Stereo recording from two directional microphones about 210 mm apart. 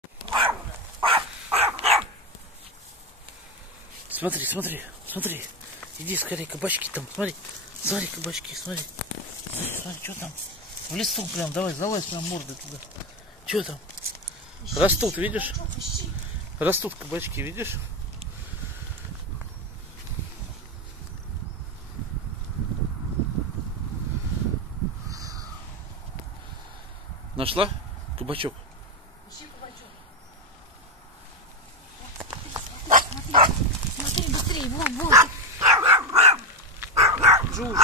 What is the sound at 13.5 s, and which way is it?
Speech, 5° right (ahead or behind).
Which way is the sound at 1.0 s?
25° right (ahead or behind).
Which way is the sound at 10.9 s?
Centre (ahead or behind).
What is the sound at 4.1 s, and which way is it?
Speech, 10° right (ahead or behind).